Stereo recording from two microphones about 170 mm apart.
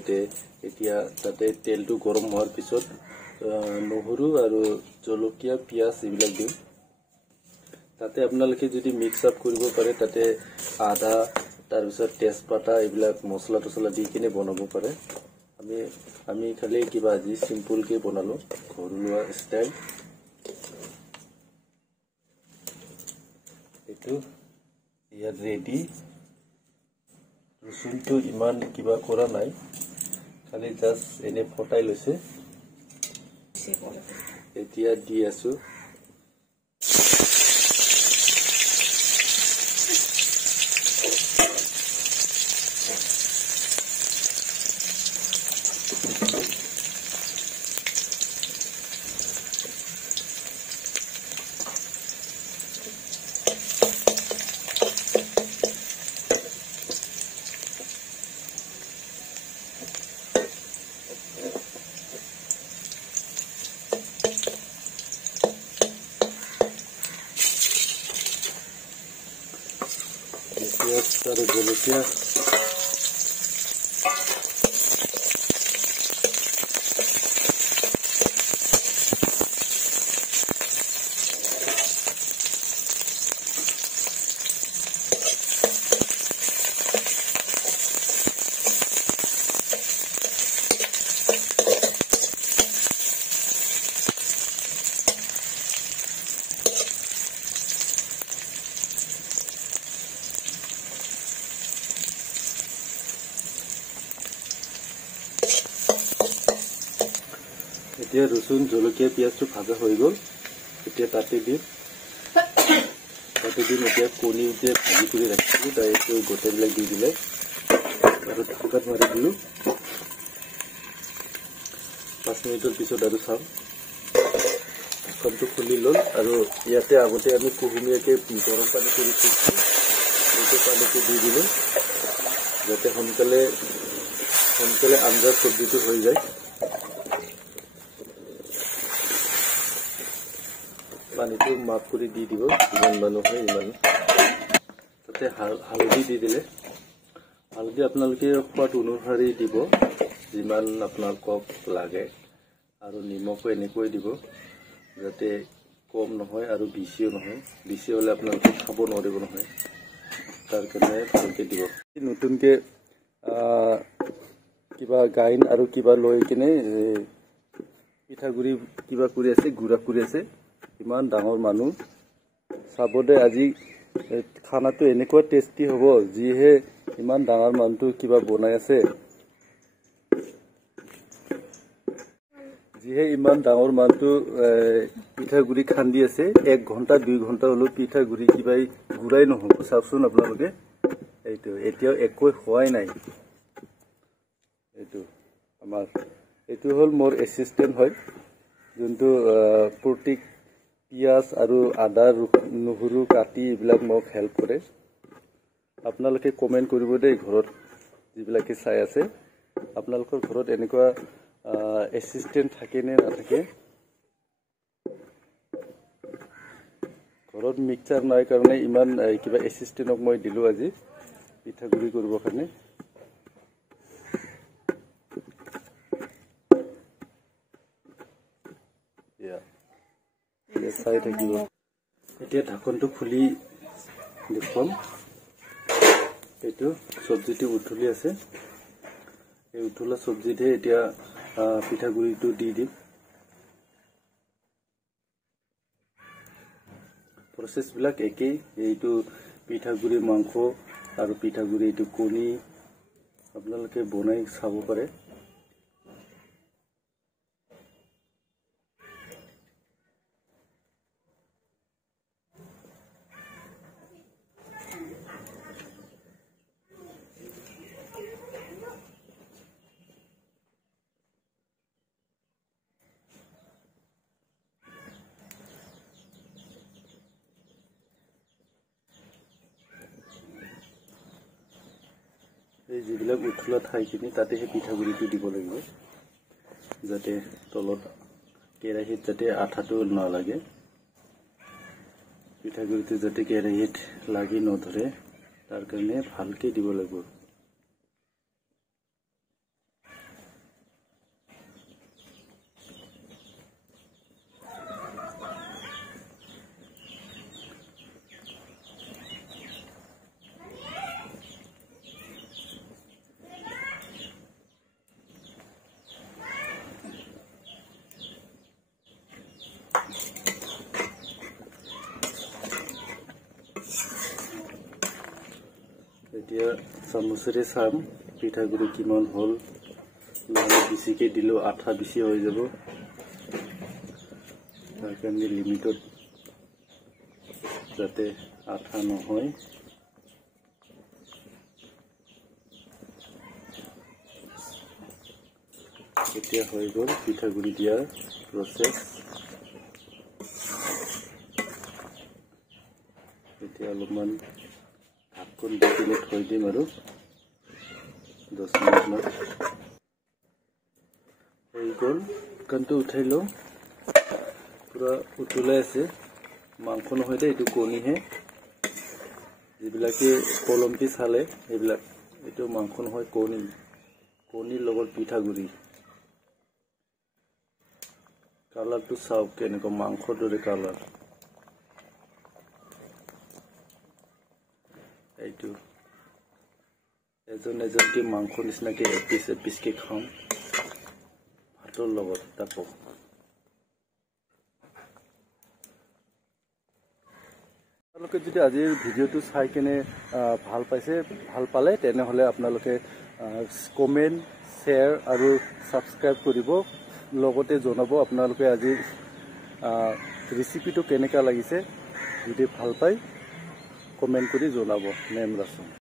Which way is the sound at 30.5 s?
Centre (ahead or behind).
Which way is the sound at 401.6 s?
10° right (ahead or behind).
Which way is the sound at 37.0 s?
Centre (ahead or behind).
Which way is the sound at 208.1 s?
10° left (ahead or behind).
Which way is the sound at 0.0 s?
Centre (ahead or behind).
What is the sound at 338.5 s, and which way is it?
Speech, centre (ahead or behind).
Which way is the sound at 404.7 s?
10° right (ahead or behind).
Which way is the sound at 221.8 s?
10° left (ahead or behind).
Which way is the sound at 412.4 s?
Centre (ahead or behind).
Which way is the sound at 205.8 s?
Centre (ahead or behind).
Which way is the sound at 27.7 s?
Centre (ahead or behind).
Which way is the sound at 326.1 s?
15° right (ahead or behind).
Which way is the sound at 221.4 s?
15° left (ahead or behind).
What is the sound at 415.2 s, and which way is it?
Speech, centre (ahead or behind).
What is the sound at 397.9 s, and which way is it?
Speech, centre (ahead or behind).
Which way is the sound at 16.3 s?
Centre (ahead or behind).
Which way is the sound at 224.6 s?
10° right (ahead or behind).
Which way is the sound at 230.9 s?
15° left (ahead or behind).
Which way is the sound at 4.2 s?
Centre (ahead or behind).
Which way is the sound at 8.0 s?
Centre (ahead or behind).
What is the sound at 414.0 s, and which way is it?
Speech, 5° right (ahead or behind).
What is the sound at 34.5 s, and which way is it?
Speech, centre (ahead or behind).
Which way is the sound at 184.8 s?
20° right (ahead or behind).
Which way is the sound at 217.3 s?
5° left (ahead or behind).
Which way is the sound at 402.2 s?
Centre (ahead or behind).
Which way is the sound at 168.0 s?
20° right (ahead or behind).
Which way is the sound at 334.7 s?
15° right (ahead or behind).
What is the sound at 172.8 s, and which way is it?
Speech, 15° right (ahead or behind).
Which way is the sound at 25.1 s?
Centre (ahead or behind).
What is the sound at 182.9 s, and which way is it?
Speech, 15° right (ahead or behind).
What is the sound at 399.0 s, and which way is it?
Speech, 15° right (ahead or behind).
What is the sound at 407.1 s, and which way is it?
Speech, 5° right (ahead or behind).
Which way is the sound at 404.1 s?
Centre (ahead or behind).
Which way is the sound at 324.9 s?
10° right (ahead or behind).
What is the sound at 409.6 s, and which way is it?
Speech, 10° right (ahead or behind).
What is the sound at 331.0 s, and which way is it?
Speech, 15° right (ahead or behind).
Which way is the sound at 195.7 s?
15° right (ahead or behind).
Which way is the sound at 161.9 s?
10° right (ahead or behind).